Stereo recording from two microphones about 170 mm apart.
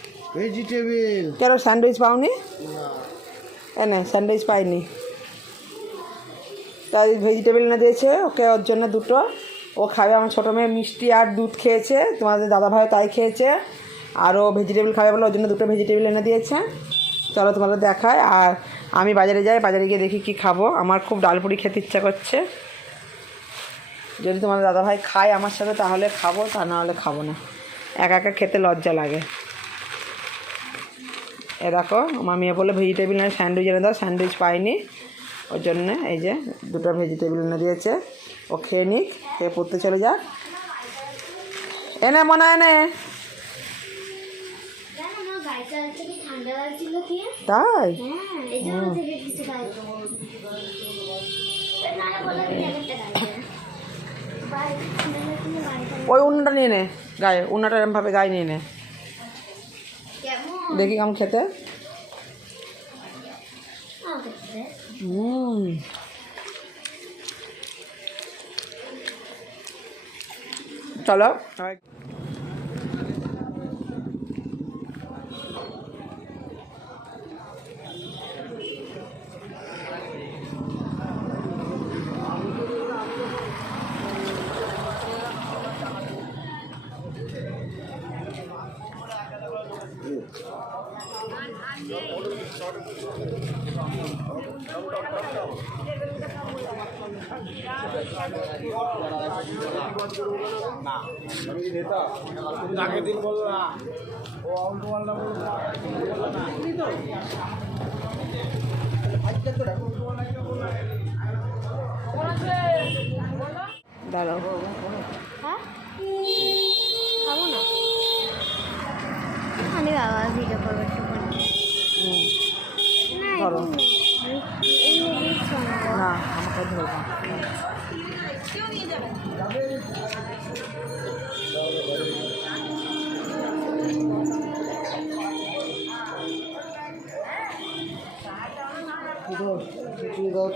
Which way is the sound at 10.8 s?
10° left (ahead or behind).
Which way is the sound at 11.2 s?
35° left (ahead or behind).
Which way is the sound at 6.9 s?
40° left (ahead or behind).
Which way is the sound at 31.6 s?
35° left (ahead or behind).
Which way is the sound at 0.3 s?
20° left (ahead or behind).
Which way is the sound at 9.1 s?
30° left (ahead or behind).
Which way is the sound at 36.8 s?
20° left (ahead or behind).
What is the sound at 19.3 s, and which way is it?
Speech, 20° left (ahead or behind).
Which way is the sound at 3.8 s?
40° left (ahead or behind).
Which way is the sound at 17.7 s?
30° left (ahead or behind).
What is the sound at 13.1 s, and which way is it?
Speech, 35° left (ahead or behind).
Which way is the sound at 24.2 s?
30° left (ahead or behind).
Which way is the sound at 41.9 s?
25° left (ahead or behind).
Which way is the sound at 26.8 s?
30° left (ahead or behind).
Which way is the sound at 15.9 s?
30° left (ahead or behind).